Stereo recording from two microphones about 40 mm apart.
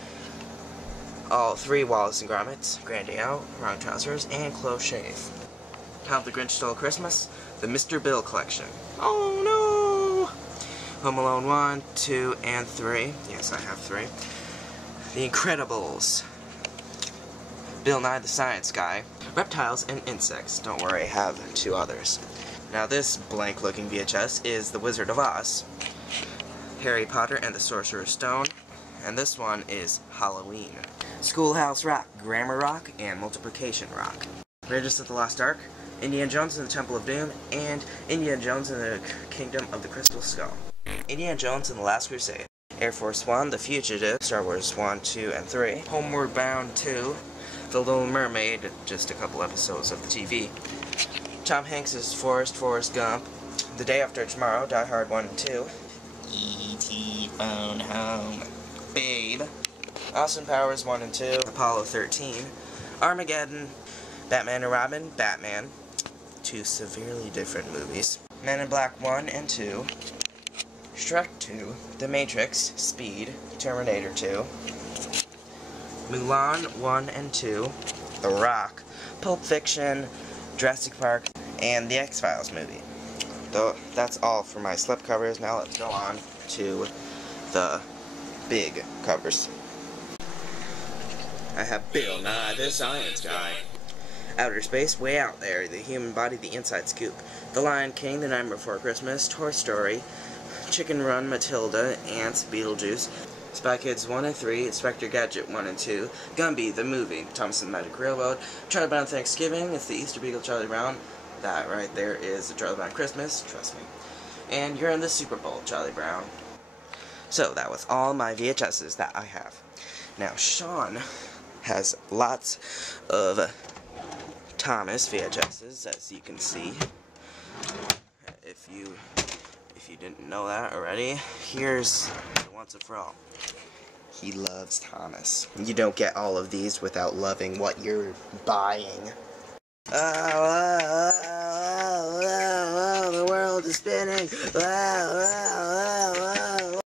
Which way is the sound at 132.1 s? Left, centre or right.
Centre.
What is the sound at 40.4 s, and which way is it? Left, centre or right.
Speech, centre.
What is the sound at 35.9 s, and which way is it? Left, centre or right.
Speech, left.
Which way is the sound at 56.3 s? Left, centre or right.
Left.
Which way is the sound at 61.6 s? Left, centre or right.
Left.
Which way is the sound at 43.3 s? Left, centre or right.
Centre.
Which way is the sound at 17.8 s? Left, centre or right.
Centre.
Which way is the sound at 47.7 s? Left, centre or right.
Left.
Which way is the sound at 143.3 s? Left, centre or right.
Centre.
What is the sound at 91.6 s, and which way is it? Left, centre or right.
Speech, centre.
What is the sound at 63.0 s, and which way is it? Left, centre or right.
Speech, left.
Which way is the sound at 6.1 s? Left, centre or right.
Left.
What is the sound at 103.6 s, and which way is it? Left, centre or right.
Speech, centre.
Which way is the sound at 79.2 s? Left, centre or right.
Centre.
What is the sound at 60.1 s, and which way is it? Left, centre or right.
Speech, centre.